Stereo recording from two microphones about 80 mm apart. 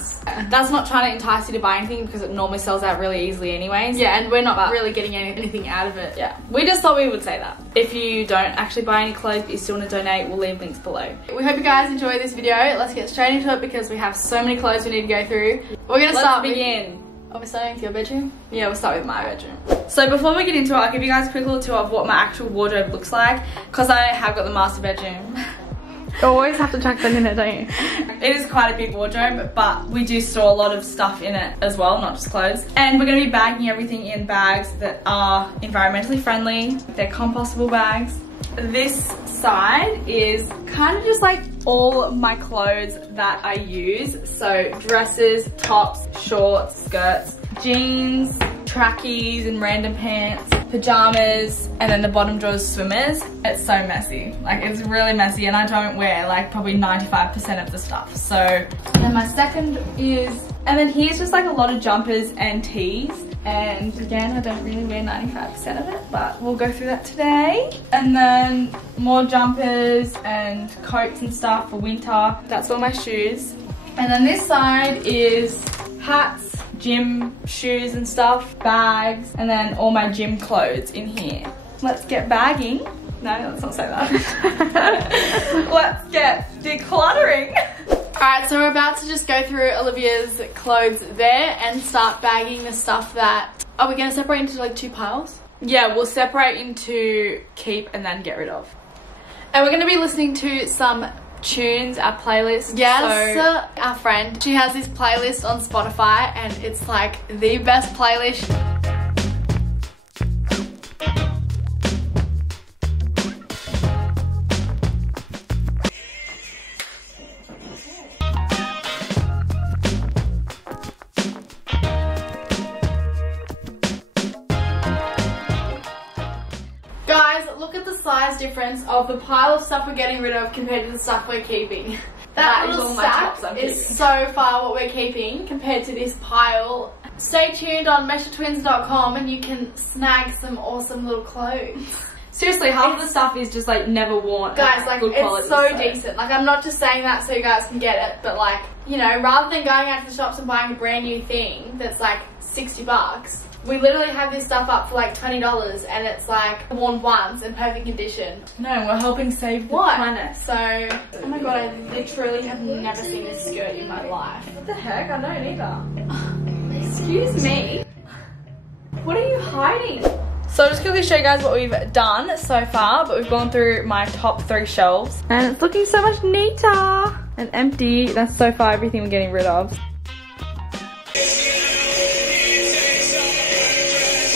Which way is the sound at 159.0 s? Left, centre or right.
Right.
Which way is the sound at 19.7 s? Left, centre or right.
Centre.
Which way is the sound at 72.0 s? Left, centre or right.
Centre.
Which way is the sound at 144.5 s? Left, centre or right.
Left.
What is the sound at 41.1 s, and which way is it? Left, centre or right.
A woman's voice, left.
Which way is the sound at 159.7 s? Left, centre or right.
Left.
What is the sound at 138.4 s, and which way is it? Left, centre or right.
A woman's voice, left.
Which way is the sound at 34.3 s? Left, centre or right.
Centre.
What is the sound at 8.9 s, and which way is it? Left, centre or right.
A woman's voice, centre.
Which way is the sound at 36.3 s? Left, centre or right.
Centre.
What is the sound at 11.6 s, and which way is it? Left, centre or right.
A woman's voice, centre.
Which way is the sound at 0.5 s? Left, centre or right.
Centre.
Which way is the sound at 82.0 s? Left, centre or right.
Centre.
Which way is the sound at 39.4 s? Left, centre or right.
Right.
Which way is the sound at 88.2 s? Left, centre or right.
Centre.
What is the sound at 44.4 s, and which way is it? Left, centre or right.
A woman's voice, right.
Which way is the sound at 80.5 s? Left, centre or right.
Centre.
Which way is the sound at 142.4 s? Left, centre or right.
Centre.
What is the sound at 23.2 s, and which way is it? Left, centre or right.
A woman's voice, centre.